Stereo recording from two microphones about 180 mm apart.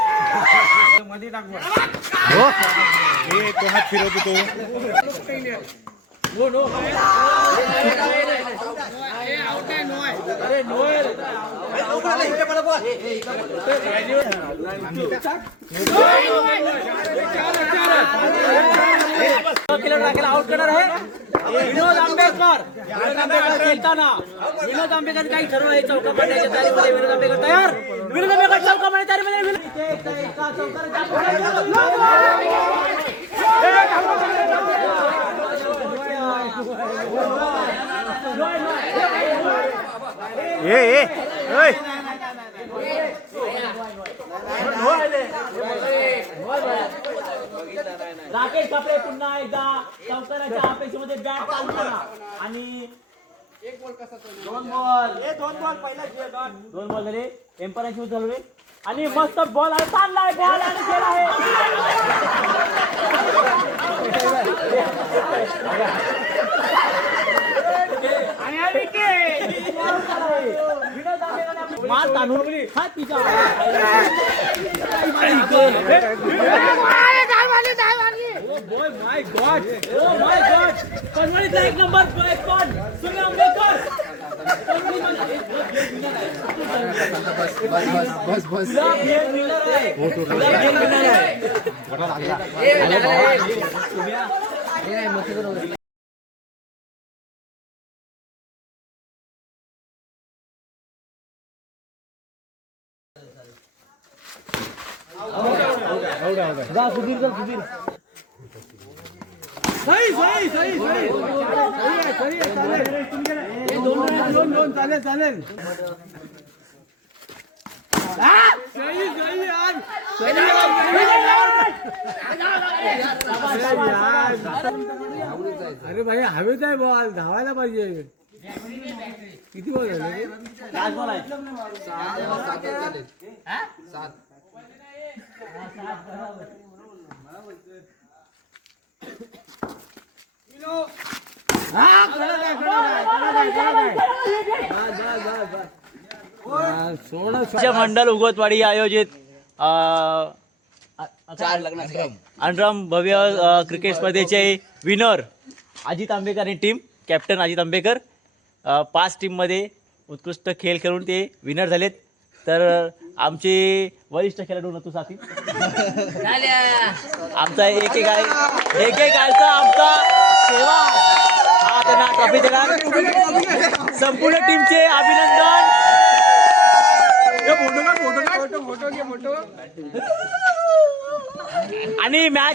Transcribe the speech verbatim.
मध्ये टाक हो हे तो हात फिरवतो तो नो नो आउट आहे नो आहे अरे नो आहे लवकर इकडे पडा बॉल किलर राखेला आउट करणार आहे विनोद आंबेकर विनोद आंबेकर खेळताना विनोद आंबेकर काही ठरवलं आहे चौका मारण्याच्या तयारीमध्ये विनोद आंबेकर तयार विनोद आंबेकर चौका मारण्याच्या तयारीमध्ये ए ए ओय राकेश कापले पुन्हा एकदा चौकाराच्या अपेक्षेमध्ये बॅट चालू करा आणि एक बॉल कसा दोन बॉल ए दोन बॉल पहिला दोन बॉल झाले एम्पायरची शूट झाले आणि मस्त बॉल आहे चाललाय बॉल आणि खेळ आहे आणि आली के विनोद आंबेकर मार ताणून हा तिचा boy my God oh my God पनवेलचा एक नंबर पण सुनील आंबेकर बस बस बस हो तो बड़ा लागला हे मत करो जा सुधीर चल सुधीर सही सही सही सही सही सही चालेल दोन दोन दोन चालेल चालेल हां सही सही यार सही यार अरे भाई हवेत आहे बॉल धावायला पाहिजे किती बॉल झाले पाच बॉल आहे सात झाले हां सात सात बरोबर किलो हां खड़ा है खड़ा है खड़ा है खड़ा है बस बस बस सोडा मंडल उगवतवाडी आयोजित चार लग्नाचे अंडरम भव्य क्रिकेट स्पर्धेचे विनर अजित आंबेकर आणि टीम कॅप्टन अजित आंबेकर पाच टीममध्ये उत्कृष्ट खेळ खेळून ते विनर झालेत तर आमचे वरिष्ठ खेळाडू नतू साथी आमचा एक एक आहे एक एक आलता आमचा सेवा हा त्यांना ट्रॉफी देणार संपूर्ण टीमचे अभिनंदन फोटो फोटो फोटो फोटो आणि मॅच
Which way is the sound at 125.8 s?
60° right (ahead or behind).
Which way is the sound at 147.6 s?
10° right (ahead or behind).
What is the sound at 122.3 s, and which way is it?
Speech, 60° right (ahead or behind).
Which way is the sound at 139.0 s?
25° right (ahead or behind).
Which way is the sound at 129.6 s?
60° right (ahead or behind).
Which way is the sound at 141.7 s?
50° right (ahead or behind).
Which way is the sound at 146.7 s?
55° right (ahead or behind).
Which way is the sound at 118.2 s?
50° right (ahead or behind).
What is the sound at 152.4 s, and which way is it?
A man's voice, 10° right (ahead or behind).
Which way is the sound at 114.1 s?
45° right (ahead or behind).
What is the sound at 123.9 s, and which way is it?
A woman's voice, 70° right (ahead or behind).